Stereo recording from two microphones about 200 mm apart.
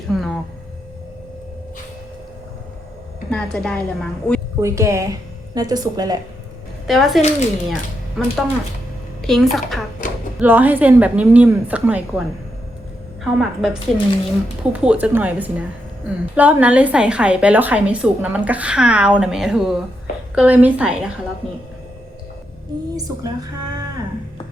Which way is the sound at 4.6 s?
15° right (ahead or behind).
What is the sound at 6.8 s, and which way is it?
A woman's voice, centre (ahead or behind).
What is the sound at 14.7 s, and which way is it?
A woman's voice, 5° right (ahead or behind).